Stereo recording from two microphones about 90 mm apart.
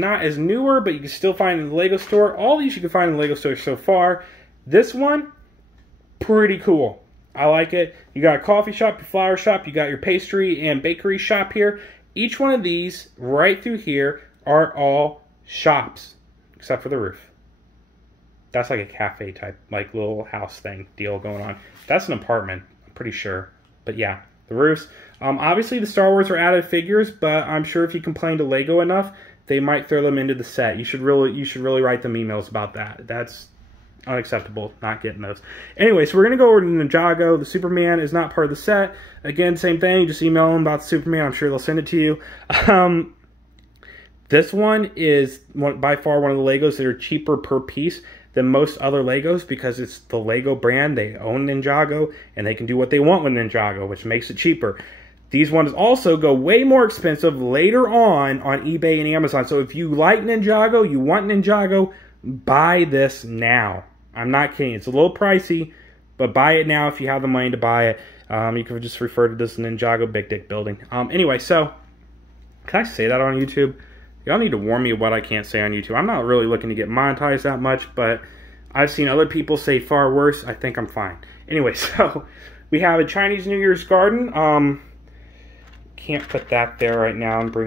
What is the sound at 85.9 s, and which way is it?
Speech, 25° right (ahead or behind).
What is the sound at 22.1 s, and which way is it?
Speech, 30° right (ahead or behind).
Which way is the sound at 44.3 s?
45° right (ahead or behind).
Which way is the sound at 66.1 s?
35° right (ahead or behind).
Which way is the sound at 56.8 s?
40° right (ahead or behind).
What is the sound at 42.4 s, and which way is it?
Speech, 55° right (ahead or behind).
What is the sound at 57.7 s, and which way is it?
Speech, 20° right (ahead or behind).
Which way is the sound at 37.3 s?
45° right (ahead or behind).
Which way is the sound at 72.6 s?
40° right (ahead or behind).